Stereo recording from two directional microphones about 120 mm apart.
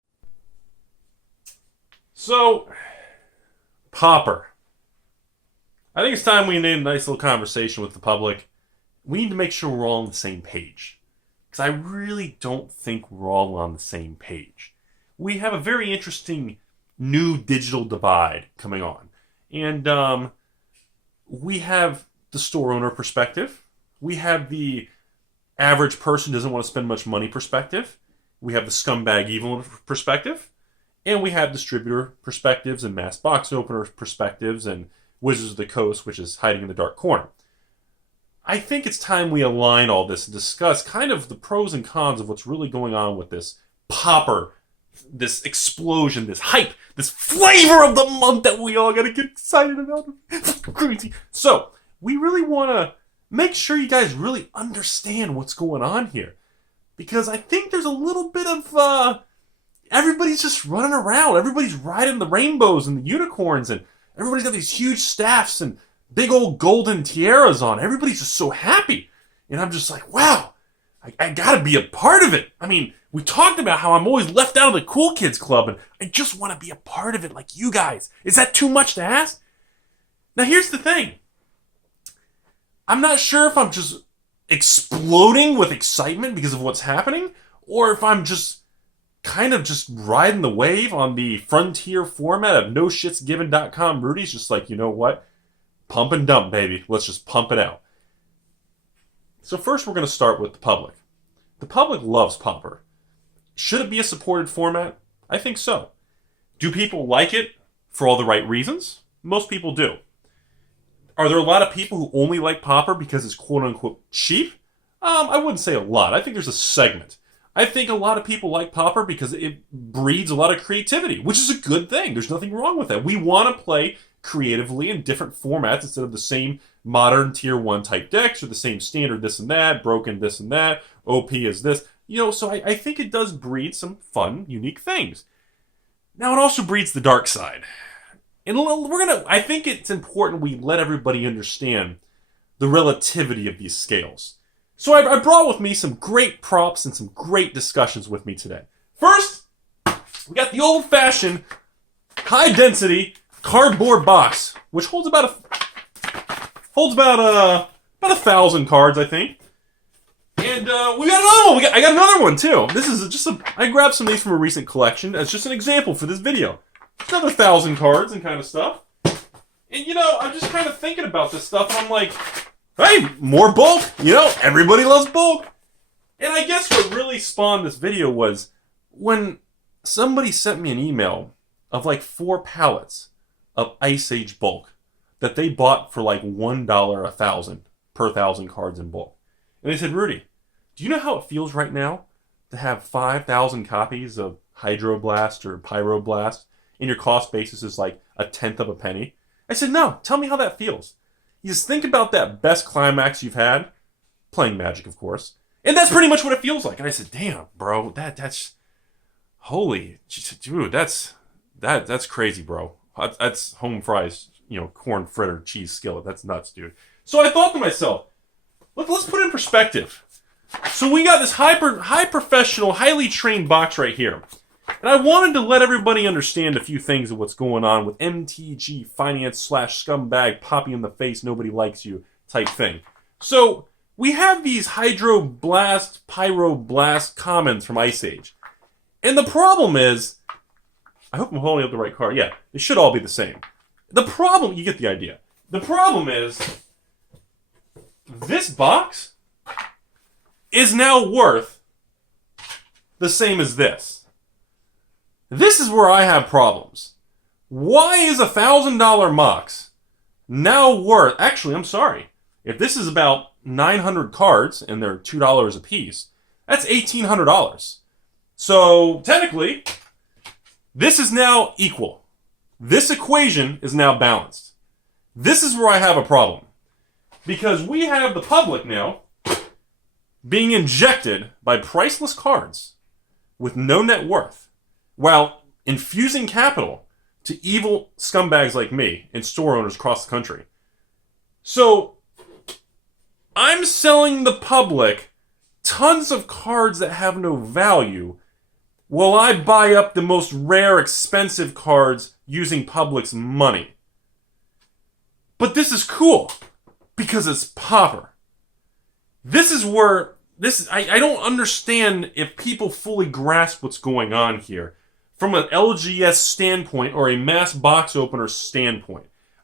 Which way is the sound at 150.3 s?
Centre (ahead or behind).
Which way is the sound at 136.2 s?
15° left (ahead or behind).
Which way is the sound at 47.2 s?
10° left (ahead or behind).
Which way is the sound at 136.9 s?
Centre (ahead or behind).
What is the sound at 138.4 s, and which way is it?
Speech, 15° right (ahead or behind).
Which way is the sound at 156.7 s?
30° right (ahead or behind).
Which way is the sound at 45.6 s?
5° right (ahead or behind).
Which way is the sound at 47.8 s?
25° right (ahead or behind).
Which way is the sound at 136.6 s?
Centre (ahead or behind).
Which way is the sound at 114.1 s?
35° right (ahead or behind).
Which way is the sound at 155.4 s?
5° left (ahead or behind).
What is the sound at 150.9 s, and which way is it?
Speech, 20° right (ahead or behind).